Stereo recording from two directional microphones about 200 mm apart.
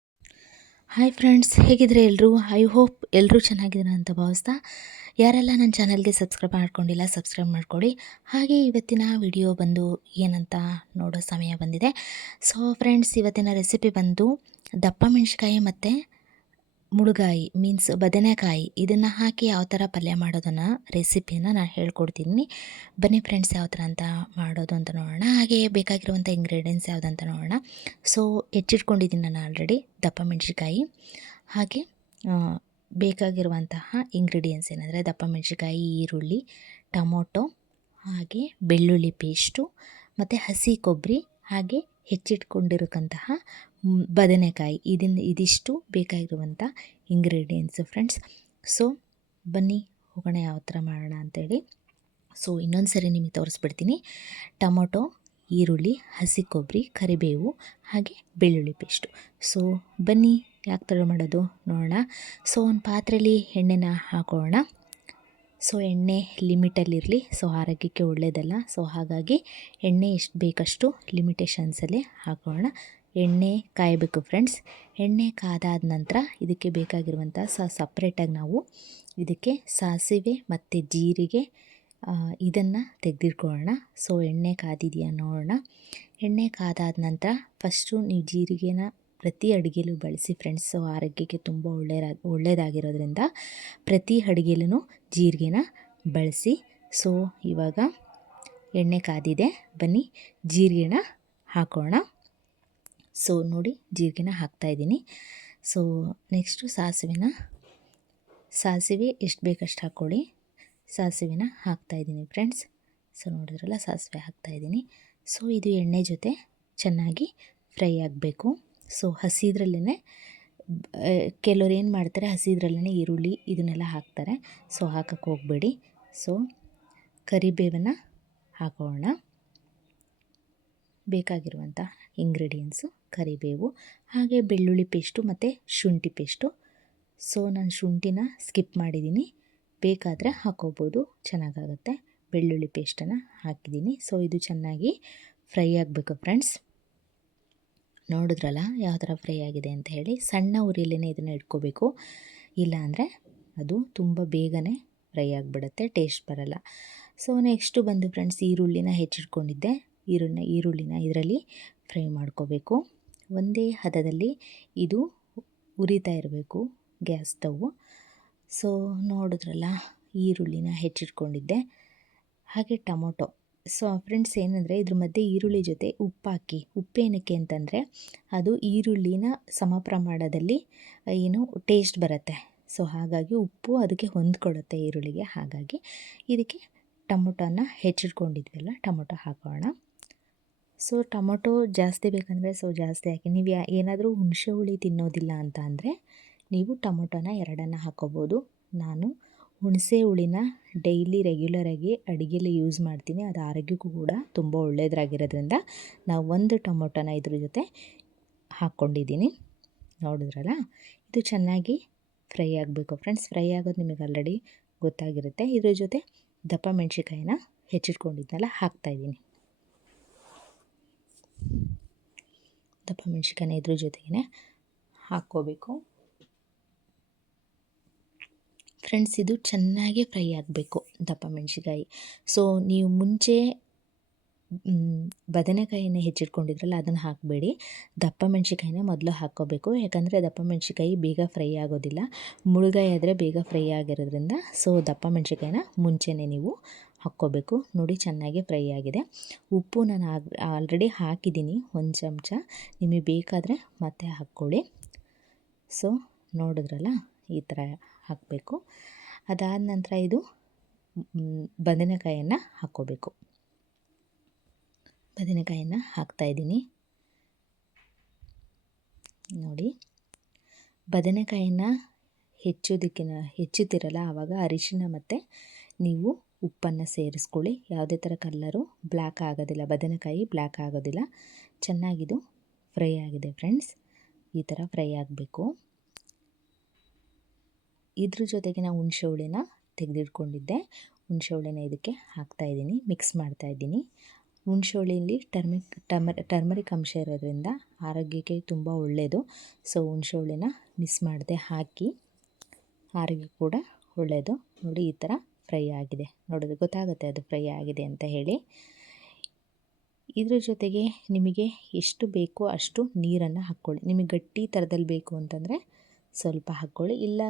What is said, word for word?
Hi friends, ಹೇಗಿದ್ರೆ ಎಲ್ಲರೂ? I hope ಎಲ್ಲರೂ ಚೆನ್ನಾಗಿದ್ದೀರಾ ಅಂತ ಭಾವಿಸ್ತಾ, ಯಾರೆಲ್ಲ ನನ್ನ ಚಾನಲ್ಗೆ ಸಬ್ಸ್ಕ್ರೈಬ್ ಮಾಡ್ಕೊಂಡಿಲ್ಲ ಸಬ್ಸ್ಕ್ರೈಬ್ ಮಾಡ್ಕೊಳ್ಳಿ. ಹಾಗೆ ಇವತ್ತಿನ ವಿಡಿಯೋ ಬಂದು ಏನಂತ ನೋಡೋ ಸಮಯ ಬಂದಿದೆ. ಸೊ ಫ್ರೆಂಡ್ಸ್, ಇವತ್ತಿನ ರೆಸಿಪಿ ಬಂದು ದಪ್ಪ ಮೆಣಸಿಕಾಯಿ ಮತ್ತು ಮುಳುಗಾಯಿ ಮೀನ್ಸ್ ಬದನೆಕಾಯಿ ಇದನ್ನು ಹಾಕಿ ಯಾವ ಥರ ಪಲ್ಯ ಮಾಡೋದನ್ನು ರೆಸಿಪಿಯನ್ನು ನಾನು ಹೇಳ್ಕೊಡ್ತೀನಿ. ಬನ್ನಿ ಫ್ರೆಂಡ್ಸ್, ಯಾವ ಥರ ಅಂತ ಮಾಡೋದು ಅಂತ ನೋಡೋಣ. ಹಾಗೆ ಬೇಕಾಗಿರುವಂಥ ಇಂಗ್ರೀಡಿಯೆಂಟ್ಸ್ ಯಾವುದಂತ ನೋಡೋಣ. ಸೊ ಹೆಚ್ಚಿಟ್ಕೊಂಡಿದ್ದೀನಿ ನಾನು ಆಲ್ರೆಡಿ ದಪ್ಪ ಮೆಣಸಿಕಾಯಿ. ಹಾಗೆ ಬೇಕಾಗಿರುವಂತಹ ಇಂಗ್ರೀಡಿಯೆಂಟ್ಸ್ ಏನಂದರೆ ದಪ್ಪ ಮೆಣಸಿಕಾಯಿ, ಈರುಳ್ಳಿ, ಟೊಮೊಟೊ, ಹಾಗೆ ಬೆಳ್ಳುಳ್ಳಿ ಪೇಸ್ಟು ಮತ್ತು ಹಸಿ ಕೊಬ್ಬರಿ, ಹಾಗೆ ಹೆಚ್ಚಿಟ್ಕೊಂಡಿರತಕ್ಕಂತಹ ಬದನೆಕಾಯಿ. ಇದನ್ನು ಇದಿಷ್ಟು ಬೇಕಾಗಿರುವಂಥ ಇಂಗ್ರೀಡಿಯೆಂಟ್ಸು ಫ್ರೆಂಡ್ಸ್. ಸೊ ಬನ್ನಿ ಹೋಗೋಣ ಯಾವ ಥರ ಮಾಡೋಣ ಅಂತೇಳಿ. ಸೊ ಇನ್ನೊಂದು ಸರಿ ನಿಮಗೆ ತೋರಿಸ್ಬಿಡ್ತೀನಿ. ಟೊಮೊಟೊ, ಈರುಳ್ಳಿ, ಹಸಿ ಕೊಬ್ಬರಿ, ಕರಿಬೇವು, ಹಾಗೆ ಬೆಳ್ಳುಳ್ಳಿ ಪೇಸ್ಟು. ಸೊ ಬನ್ನಿ ಯಾಕೆ ಥರ ಮಾಡೋದು ನೋಡೋಣ. ಸೊ ಒಂದು ಪಾತ್ರೆಯಲ್ಲಿ ಎಣ್ಣೆನ ಹಾಕೋಣ. ಸೊ ಎಣ್ಣೆ ಲಿಮಿಟಲ್ಲಿರಲಿ, ಸೊ ಆರೋಗ್ಯಕ್ಕೆ ಒಳ್ಳೆಯದಲ್ಲ. ಸೊ ಹಾಗಾಗಿ ಎಣ್ಣೆ ಎಷ್ಟು ಬೇಕಷ್ಟು ಲಿಮಿಟೇಷನ್ಸಲ್ಲಿ ಹಾಕೋಣ. ಎಣ್ಣೆ ಕಾಯಬೇಕು ಫ್ರೆಂಡ್ಸ್. ಎಣ್ಣೆ ಕಾದಾದ ನಂತರ ಇದಕ್ಕೆ ಬೇಕಾಗಿರುವಂಥ ಸ ಸಪ್ರೇಟಾಗಿ ನಾವು ಇದಕ್ಕೆ ಸಾಸಿವೆ ಮತ್ತು ಜೀರಿಗೆ ಇದನ್ನು ತೆಗೆದಿಟ್ಕೊಳ್ಳೋಣ. ಸೊ ಎಣ್ಣೆ ಕಾದಿದೆಯಾ ನೋಡೋಣ. ಎಣ್ಣೆ ಕಾದಾದ ನಂತರ ಫಸ್ಟು ನೀವು ಜೀರಿಗೆನ ಪ್ರತಿ ಅಡುಗೆಲೂ ಬಳಸಿ ಫ್ರೆಂಡ್ಸ್. ಸೊ ಆರೋಗ್ಯಕ್ಕೆ ತುಂಬ ಒಳ್ಳೆಯ ಒಳ್ಳೆಯದಾಗಿರೋದ್ರಿಂದ ಪ್ರತಿ ಅಡುಗೆಲೂ ಜೀರಿಗೆನ ಬಳಸಿ. ಸೊ ಇವಾಗ ಎಣ್ಣೆ ಕಾದಿದೆ, ಬನ್ನಿ ಜೀರಿಗೆನ ಹಾಕೋಣ. ಸೊ ನೋಡಿ ಜೀರಿಗೆನ ಹಾಕ್ತಾಯಿದ್ದೀನಿ. ಸೊ ನೆಕ್ಸ್ಟು ಸಾಸಿವೆನ ಸಾಸಿವೆ ಎಷ್ಟು ಬೇಕಷ್ಟು ಹಾಕ್ಕೊಳ್ಳಿ. ಸಾಸಿವೆನ ಹಾಕ್ತಾಯಿದ್ದೀನಿ ಫ್ರೆಂಡ್ಸ್. ಸೊ ನೋಡಿದ್ರಲ್ಲ, ಸಾಸಿವೆ ಹಾಕ್ತಾಯಿದ್ದೀನಿ. ಸೊ ಇದು ಎಣ್ಣೆ ಜೊತೆ ಚೆನ್ನಾಗಿ ಫ್ರೈ ಆಗಬೇಕು. ಸೊ ಹಸಿದ್ರಲ್ಲೇ ಕೆಲವ್ರು ಏನು ಮಾಡ್ತಾರೆ, ಹಸಿದ್ರಲ್ಲೇ ಈರುಳ್ಳಿ ಇದನ್ನೆಲ್ಲ ಹಾಕ್ತಾರೆ. ಸೊ ಹಾಕಕ್ಕೆ ಹೋಗಬೇಡಿ. ಸೊ ಕರಿಬೇವನ್ನು ಹಾಕೋಣ. ಬೇಕಾಗಿರುವಂಥ ಇಂಗ್ರೀಡಿಯೆಂಟ್ಸು ಕರಿಬೇವು, ಹಾಗೆ ಬೆಳ್ಳುಳ್ಳಿ ಪೇಸ್ಟು ಮತ್ತು ಶುಂಠಿ ಪೇಸ್ಟು. ಸೊ ನಾನು ಶುಂಠಿನ ಸ್ಕಿಪ್ ಮಾಡಿದ್ದೀನಿ, ಬೇಕಾದರೆ ಹಾಕೋಬೋದು, ಚೆನ್ನಾಗಾಗುತ್ತೆ. ಬೆಳ್ಳುಳ್ಳಿ ಪೇಸ್ಟನ್ನು ಹಾಕಿದ್ದೀನಿ. ಸೊ ಇದು ಚೆನ್ನಾಗಿ ಫ್ರೈ ಆಗಬೇಕು ಫ್ರೆಂಡ್ಸ್. ನೋಡಿದ್ರಲ್ಲ ಯಾವ ಥರ ಫ್ರೈ ಆಗಿದೆ ಅಂತ ಹೇಳಿ. ಸಣ್ಣ ಉರಿಯಲ್ಲೇ ಇದನ್ನು ಇಟ್ಕೋಬೇಕು, ಇಲ್ಲಾಂದರೆ ಅದು ತುಂಬ ಬೇಗನೆ ಫ್ರೈ ಆಗಿಬಿಡುತ್ತೆ, ಟೇಸ್ಟ್ ಬರಲ್ಲ. ಸೊ ನೆಕ್ಸ್ಟು ಬಂದು ಫ್ರೆಂಡ್ಸ್, ಈರುಳ್ಳಿನ ಹೆಚ್ಚಿಟ್ಕೊಂಡಿದ್ದೆ. ಈರುಳ್ಳಿನ ಈರುಳ್ಳಿನ ಇದರಲ್ಲಿ ಫ್ರೈ ಮಾಡ್ಕೋಬೇಕು. ಒಂದೇ ಹದದಲ್ಲಿ ಇದು ಉರಿತಾ ಇರಬೇಕು ಗ್ಯಾಸ್ ಸ್ಟವ್ವು. ಸೊ ನೋಡಿದ್ರಲ್ಲ, ಈರುಳ್ಳಿನ ಹೆಚ್ಚಿಟ್ಕೊಂಡಿದ್ದೆ. ಹಾಗೆ ಟೊಮೊಟೊ. ಸೊ ಫ್ರೆಂಡ್ಸ್ ಏನಂದರೆ ಇದ್ರ ಮಧ್ಯೆ ಈರುಳ್ಳಿ ಜೊತೆ ಉಪ್ಪಾಕಿ. ಉಪ್ಪೇನಕ್ಕೆ ಅಂತಂದರೆ ಅದು ಈರುಳ್ಳಿನ ಸಮ ಪ್ರಮಾಣದಲ್ಲಿ ಏನು ಟೇಸ್ಟ್ ಬರುತ್ತೆ. ಸೊ ಹಾಗಾಗಿ ಉಪ್ಪು ಅದಕ್ಕೆ ಹೊಂದ್ಕೊಳ್ಳುತ್ತೆ ಈರುಳ್ಳಿಗೆ. ಹಾಗಾಗಿ ಇದಕ್ಕೆ ಟೊಮೊಟೊನ ಹೆಚ್ಚಿಟ್ಕೊಂಡಿದ್ವಲ್ಲ ಟೊಮೊಟೊ ಹಾಕೋಣ. ಸೊ ಟೊಮೊಟೊ ಜಾಸ್ತಿ ಬೇಕಂದರೆ ಸೊ ಜಾಸ್ತಿ ಹಾಕಿ. ನೀವು ಯಾ ಏನಾದರೂ ಹುಣಸೆ ಹುಳಿ ತಿನ್ನೋದಿಲ್ಲ ಅಂತ ಅಂದರೆ ನೀವು ಟೊಮೊಟೊನ ಎರಡನ್ನು ಹಾಕೋಬೋದು. ನಾನು ಹುಣಸೆ ಹುಳಿನ ಡೈಲಿ ರೆಗ್ಯುಲರಾಗಿ ಅಡುಗೆಯಲ್ಲಿ ಯೂಸ್ ಮಾಡ್ತೀನಿ. ಅದು ಆರೋಗ್ಯಕ್ಕೂ ಕೂಡ ತುಂಬ ಒಳ್ಳೆಯದಾಗಿರೋದ್ರಿಂದ ನಾವು ಒಂದು ಟೊಮೊಟೊನ ಇದ್ರ ಜೊತೆ ಹಾಕ್ಕೊಂಡಿದ್ದೀನಿ. ನೋಡಿದ್ರಲ್ಲ, ಇದು ಚೆನ್ನಾಗಿ ಫ್ರೈ ಆಗಬೇಕು ಫ್ರೆಂಡ್ಸ್. ಫ್ರೈ ಆಗೋದು ನಿಮಗೆ ಆಲ್ರೆಡಿ ಗೊತ್ತಾಗಿರುತ್ತೆ. ಇದ್ರ ಜೊತೆ ದಪ್ಪ ಮೆಣಸಿನ್ಕಾಯಿನ ಹೆಚ್ಚಿಟ್ಕೊಂಡಿದ್ನಲ್ಲ ಹಾಕ್ತಾಯಿದ್ದೀನಿ. ದಪ್ಪ ಮೆಣಸಿನ್ಕಾಯಿನ ಇದ್ರ ಜೊತೆಗೇ ಹಾಕ್ಕೋಬೇಕು ಫ್ರೆಂಡ್ಸ್. ಇದು ಚೆನ್ನಾಗಿ ಫ್ರೈ ಆಗಬೇಕು ದಪ್ಪ ಮೆಣಸಿನ್ಕಾಯಿ. ಸೊ ನೀವು ಮುಂಚೆ ಬದನೆಕಾಯಿನ ಹೆಚ್ಚಿಟ್ಕೊಂಡಿದ್ರಲ್ಲ ಅದನ್ನು ಹಾಕಬೇಡಿ. ದಪ್ಪ ಮೆಣಸಿನ್ಕಾಯಿನ ಮೊದಲು ಹಾಕ್ಕೋಬೇಕು. ಯಾಕಂದರೆ ದಪ್ಪ ಮೆಣಸಿನ್ಕಾಯಿ ಬೇಗ ಫ್ರೈ ಆಗೋದಿಲ್ಲ. ಮುಳುಗಾಯಿ ಆದರೆ ಬೇಗ ಫ್ರೈ ಆಗಿರೋದ್ರಿಂದ ಸೊ ದಪ್ಪ ಮೆಣಸಿನ್ಕಾಯಿನ ಮುಂಚೆನೇ ನೀವು ಹಾಕ್ಕೋಬೇಕು. ನೋಡಿ ಚೆನ್ನಾಗಿ ಫ್ರೈ ಆಗಿದೆ. ಉಪ್ಪು ನಾನು ಆಗ್ ಆಲ್ರೆಡಿ ಹಾಕಿದ್ದೀನಿ ಒಂದು ಚಮಚ. ನಿಮಗೆ ಬೇಕಾದರೆ ಮತ್ತೆ ಹಾಕ್ಕೊಳ್ಳಿ. ಸೊ ನೋಡಿದ್ರಲ್ಲ, ಈ ಥರ ಹಾಕಬೇಕು. ಅದಾದ ನಂತರ ಇದು ಬದನೆಕಾಯನ್ನು ಹಾಕ್ಕೋಬೇಕು. ಬದನೆಕಾಯನ್ನು ಹಾಕ್ತಾಯಿದ್ದೀನಿ ನೋಡಿ. ಬದನೆಕಾಯಿನ ಹೆಚ್ಚೋದಕ್ಕಿಂತ ಹೆಚ್ಚುತ್ತಿರಲ್ಲ ಆವಾಗ ಅರಿಶಿನ ಮತ್ತು ನೀವು ಉಪ್ಪನ್ನು ಸೇರಿಸ್ಕೊಳ್ಳಿ. ಯಾವುದೇ ಥರ ಕಲ್ಲರು ಬ್ಲ್ಯಾಕ್ ಆಗೋದಿಲ್ಲ, ಬದನೆಕಾಯಿ ಬ್ಲ್ಯಾಕ್ ಆಗೋದಿಲ್ಲ. ಚೆನ್ನಾಗಿದು ಫ್ರೈ ಆಗಿದೆ ಫ್ರೆಂಡ್ಸ್. ಈ ಥರ ಫ್ರೈ ಆಗಬೇಕು. ಇದ್ರ ಜೊತೆಗೆ ನಾವು ಹುಣಸೆ ಹುಳಿನ ತೆಗೆದಿಟ್ಕೊಂಡಿದ್ದೆ. ಹುಣಸೆ ಹುಳಿನ ಇದಕ್ಕೆ ಹಾಕ್ತಾಯಿದ್ದೀನಿ, ಮಿಕ್ಸ್ ಮಾಡ್ತಾಯಿದ್ದೀನಿ. ಹುಣಸೆ ಹುಳಿಯಲ್ಲಿ ಟರ್ಮಿಕ್ ಟರ್ಮ ಟರ್ಮರಿಕ್ ಅಂಶ ಇರೋದ್ರಿಂದ ಆರೋಗ್ಯಕ್ಕೆ ತುಂಬ ಒಳ್ಳೆಯದು. ಸೊ ಹುಣಸೆ ಹುಳಿನ ಮಿಸ್ ಮಾಡದೆ ಹಾಕಿ, ಆರೋಗ್ಯ ಕೂಡ ಒಳ್ಳೆಯದು. ನೋಡಿ ಈ ಥರ ಫ್ರೈ ಆಗಿದೆ. ನೋಡಿದ್ರೆ ಗೊತ್ತಾಗುತ್ತೆ ಅದು ಫ್ರೈ ಆಗಿದೆ ಅಂತ ಹೇಳಿ. ಇದ್ರ ಜೊತೆಗೆ ನಿಮಗೆ ಎಷ್ಟು ಬೇಕೋ ಅಷ್ಟು ನೀರನ್ನು ಹಾಕ್ಕೊಳ್ಳಿ. ನಿಮಗೆ ಗಟ್ಟಿ ಥರದಲ್ಲಿ ಬೇಕು ಅಂತಂದರೆ ಸ್ವಲ್ಪ ಹಾಕ್ಕೊಳ್ಳಿ. ಇಲ್ಲ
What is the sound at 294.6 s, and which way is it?
Speech, 25° right (ahead or behind).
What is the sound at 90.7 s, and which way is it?
A woman's voice, 35° right (ahead or behind).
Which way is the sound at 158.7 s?
35° right (ahead or behind).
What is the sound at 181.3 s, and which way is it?
Speech, 30° right (ahead or behind).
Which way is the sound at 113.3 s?
40° right (ahead or behind).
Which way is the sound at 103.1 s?
30° right (ahead or behind).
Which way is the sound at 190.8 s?
30° right (ahead or behind).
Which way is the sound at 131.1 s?
40° right (ahead or behind).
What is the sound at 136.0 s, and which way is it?
Speech, 40° right (ahead or behind).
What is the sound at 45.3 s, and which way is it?
Speech, 40° right (ahead or behind).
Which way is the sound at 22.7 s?
45° right (ahead or behind).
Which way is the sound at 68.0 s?
40° right (ahead or behind).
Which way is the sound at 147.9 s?
30° right (ahead or behind).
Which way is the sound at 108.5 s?
40° right (ahead or behind).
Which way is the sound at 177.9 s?
25° right (ahead or behind).